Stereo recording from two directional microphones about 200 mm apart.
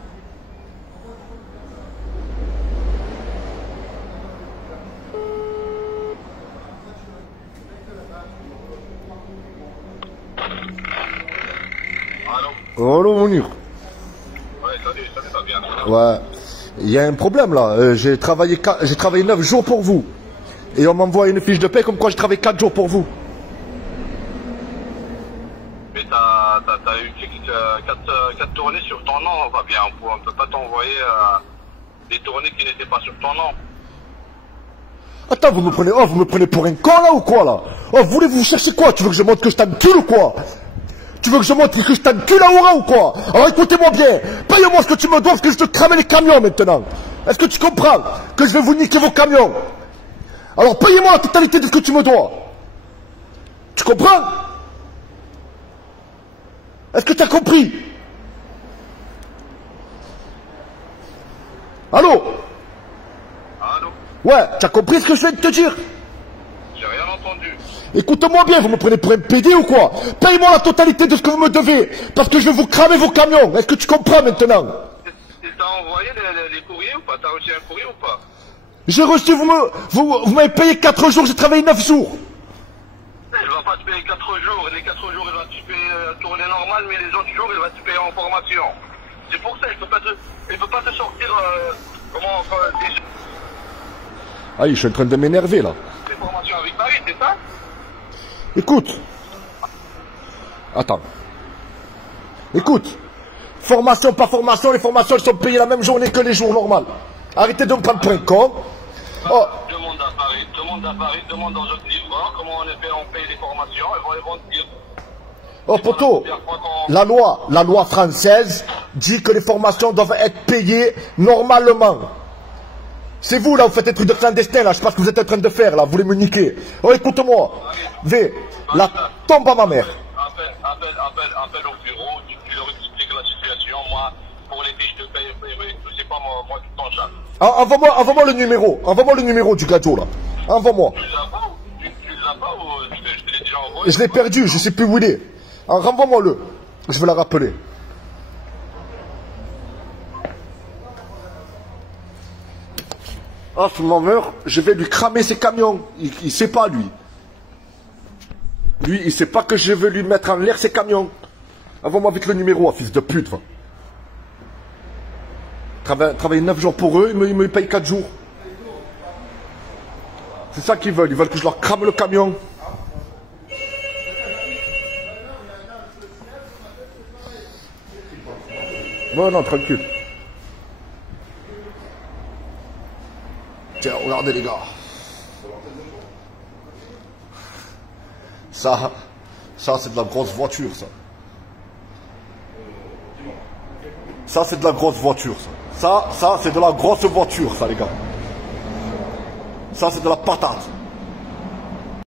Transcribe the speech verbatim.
Allô Mounir. Ouais, salut, salut, ça vient. Ouais. Il y a un problème là. Euh, j'ai travaillé, j'ai travaillé neuf jours pour vous. Et on m'envoie une fiche de paie comme quoi j'ai travaillé quatre jours pour vous. Mais t'as as eu quatre tournées sur ton nom, Fabien. On ne peut pas t'envoyer euh, des tournées qui n'étaient pas sur ton nom. Attends, vous me prenez, oh, vous me prenez pour un con là ou quoi là? Oh, vous voulez vous chercher quoi? Tu veux que je montre que je t'encule ou quoi? Tu veux que je montre que je t'encule à Oura ou quoi? Alors écoutez-moi bien, paye-moi ce que tu me dois parce que je te crame les camions maintenant. Est-ce que tu comprends que je vais vous niquer vos camions? Alors payez-moi la totalité de ce que tu me dois. Tu comprends? Est-ce que tu as compris? Allô? Allô? Ouais, tu as compris ce que je viens de te dire? J'ai rien entendu. Écoute-moi bien, vous me prenez pour un pédé ou quoi? Paye-moi la totalité de ce que vous me devez, parce que je vais vous cramer vos camions. Est-ce que tu comprends maintenant? Et t'as envoyé les, les, les courriers ou pas? T'as reçu un courrier ou pas? J'ai reçu, vous me, vous, vous m'avez payé quatre jours, j'ai travaillé neuf jours. Il va pas te payer quatre jours, les quatre jours il va te payer euh, tournée normale, mais les autres jours il va te payer en formation. C'est pour ça, il peut pas te, il peut pas te sortir, euh, comment, enfin, des... Ah, je suis en train de m'énerver là. Des formations avec Marie, c'est ça? Écoute. Attends. Écoute. Formation, pas formation, les formations elles sont payées la même journée que les jours normaux. Arrêtez de me prendre pour un con. Oh. Demande à Paris, demande à Paris, demande aux autres livreurs comment on, est fait, on paye les formations, et vont, ils vont te dire. Oh poto, la loi, la loi française dit que les formations doivent être payées normalement. C'est vous là, vous faites un truc de clandestin là, je sais pas ce que vous êtes en train de faire là, vous voulez me niquer. Oh écoute-moi, V, la tombe à ma mère. Appelle, appelle, appelle, appelle au bureau, tu, tu leur expliques la situation, moi, pour les fiches de paye, c'est pas moi, moi qui t'en charge. Ah, envoie-moi, envoie-moi le numéro, envoie-moi le numéro du gâteau là, envoie-moi. Tu l'as pas, tu, tu l'as pas ou je, je te l'ai déjà envoyé? Je l'ai perdu, je sais plus où il est. Alors renvoie-moi-le, je vais la rappeler. Ah, mon meurt, je vais lui cramer ses camions. Il, il sait pas, lui. Lui, il sait pas que je veux lui mettre en l'air ses camions. Envoie-moi vite le numéro, fils de pute. Travailler, travailler neuf jours pour eux, ils me, ils me payent quatre jours. C'est ça qu'ils veulent. Ils veulent que je leur crame le camion. Non, non, tranquille. Tiens, regardez les gars. Ça, ça c'est de la grosse voiture, ça. Ça c'est de la grosse voiture, ça. Ça, ça c'est de la grosse voiture, ça les gars. Ça c'est de la patate.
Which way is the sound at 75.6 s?
55° left (ahead or behind).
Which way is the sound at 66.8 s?
50° left (ahead or behind).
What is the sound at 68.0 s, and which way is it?
A man's voice, 25° left (ahead or behind).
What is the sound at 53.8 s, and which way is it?
Speech, 25° left (ahead or behind).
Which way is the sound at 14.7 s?
45° left (ahead or behind).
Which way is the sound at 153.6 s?
10° right (ahead or behind).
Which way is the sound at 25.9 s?
50° left (ahead or behind).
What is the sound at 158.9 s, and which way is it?
A man's voice, 5° right (ahead or behind).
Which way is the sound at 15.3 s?
40° left (ahead or behind).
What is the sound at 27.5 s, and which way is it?
A man's voice, 50° left (ahead or behind).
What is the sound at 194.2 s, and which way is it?
A man's voice, 10° right (ahead or behind).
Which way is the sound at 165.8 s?
5° right (ahead or behind).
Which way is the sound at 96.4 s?
45° left (ahead or behind).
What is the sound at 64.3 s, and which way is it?
Speech, 20° left (ahead or behind).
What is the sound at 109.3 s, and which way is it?
Radio, 25° left (ahead or behind).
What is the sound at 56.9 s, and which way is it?
Speech, 15° left (ahead or behind).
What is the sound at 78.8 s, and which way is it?
A man's voice, 20° left (ahead or behind).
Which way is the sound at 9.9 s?
50° left (ahead or behind).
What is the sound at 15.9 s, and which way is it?
A man's voice, 20° left (ahead or behind).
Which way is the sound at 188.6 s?
20° right (ahead or behind).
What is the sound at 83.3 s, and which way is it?
Speech, 45° left (ahead or behind).